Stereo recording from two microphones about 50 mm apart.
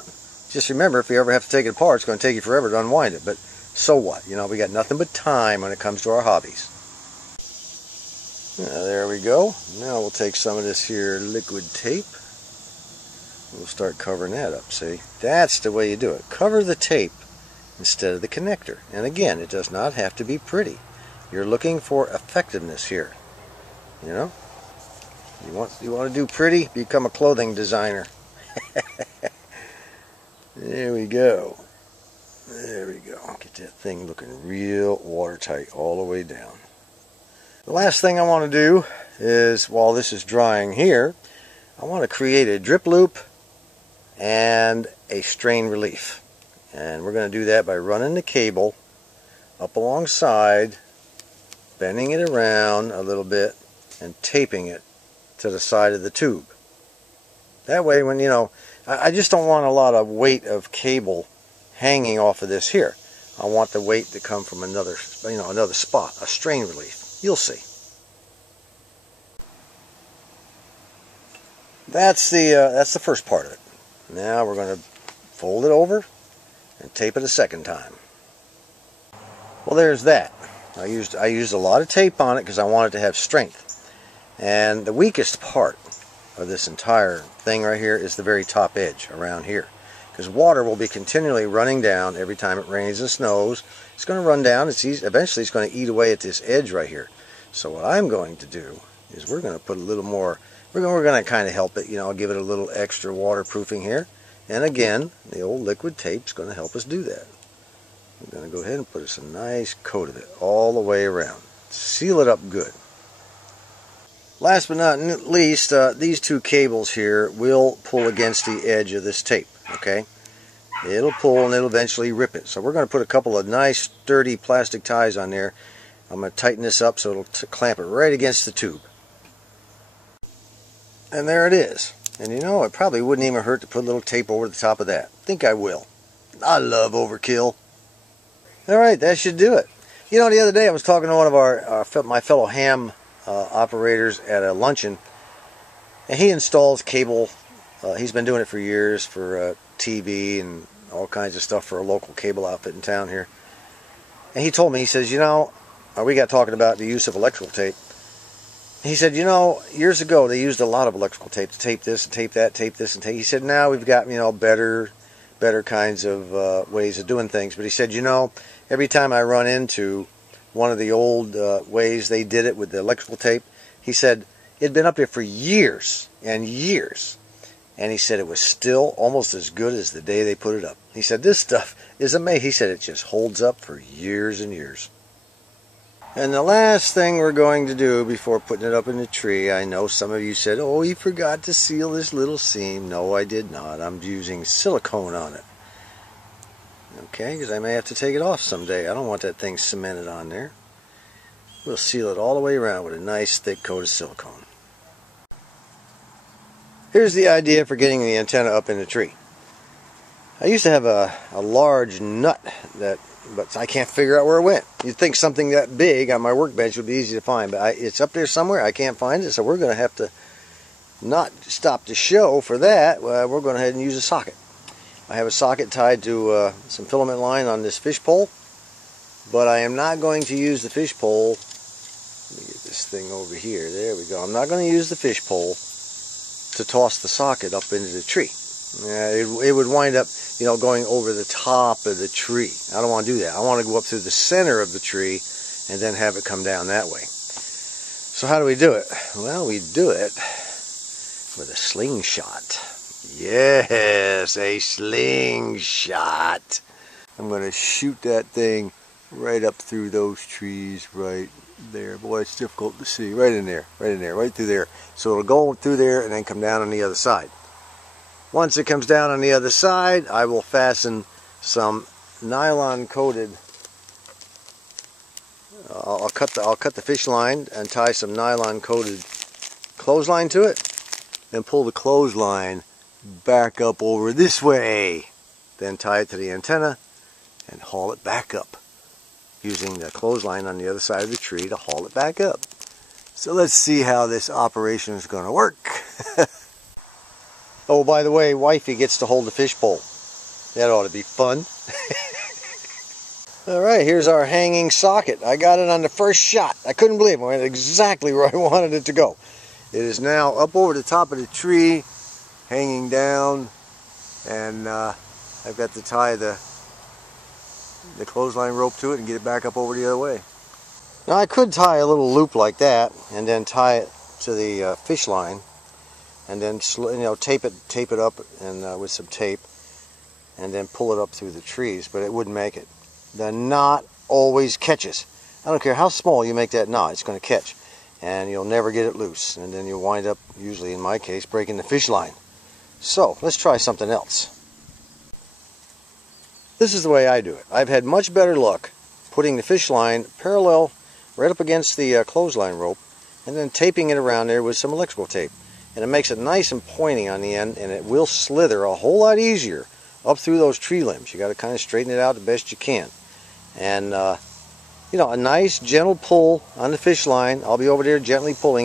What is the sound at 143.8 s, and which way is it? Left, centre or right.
Speech, left.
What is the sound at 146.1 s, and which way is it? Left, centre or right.
Speech, centre.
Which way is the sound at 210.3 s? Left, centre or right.
Left.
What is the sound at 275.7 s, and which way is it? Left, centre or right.
Speech, centre.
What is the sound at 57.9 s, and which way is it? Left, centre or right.
Speech, left.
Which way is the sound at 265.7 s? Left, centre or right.
Centre.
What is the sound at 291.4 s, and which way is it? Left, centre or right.
Speech, left.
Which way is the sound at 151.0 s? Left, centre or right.
Left.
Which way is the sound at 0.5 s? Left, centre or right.
Left.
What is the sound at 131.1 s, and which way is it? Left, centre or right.
Speech, centre.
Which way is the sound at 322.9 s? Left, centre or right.
Centre.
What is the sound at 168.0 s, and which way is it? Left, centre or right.
Speech, left.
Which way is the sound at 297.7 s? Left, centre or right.
Left.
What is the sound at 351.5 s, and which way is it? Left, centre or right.
Speech, centre.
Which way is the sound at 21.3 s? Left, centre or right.
Centre.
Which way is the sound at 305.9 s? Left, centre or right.
Centre.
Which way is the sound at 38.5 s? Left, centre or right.
Left.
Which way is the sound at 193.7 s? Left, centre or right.
Centre.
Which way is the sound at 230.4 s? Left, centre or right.
Centre.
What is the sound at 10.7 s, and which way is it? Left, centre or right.
Speech, left.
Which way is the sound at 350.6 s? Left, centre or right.
Centre.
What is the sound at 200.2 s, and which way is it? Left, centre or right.
Speech, left.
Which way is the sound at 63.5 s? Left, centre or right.
Centre.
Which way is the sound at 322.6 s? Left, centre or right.
Centre.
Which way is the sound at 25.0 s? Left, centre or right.
Centre.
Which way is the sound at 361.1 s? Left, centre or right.
Centre.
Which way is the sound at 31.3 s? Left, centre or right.
Centre.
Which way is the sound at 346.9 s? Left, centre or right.
Left.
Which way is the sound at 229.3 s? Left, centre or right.
Centre.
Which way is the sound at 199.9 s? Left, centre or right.
Centre.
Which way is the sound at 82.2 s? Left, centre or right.
Centre.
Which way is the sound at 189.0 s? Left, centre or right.
Left.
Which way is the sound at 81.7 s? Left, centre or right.
Left.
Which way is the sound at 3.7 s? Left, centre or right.
Left.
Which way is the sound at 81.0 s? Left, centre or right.
Centre.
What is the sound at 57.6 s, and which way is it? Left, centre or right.
A man's voice, centre.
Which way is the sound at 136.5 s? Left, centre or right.
Left.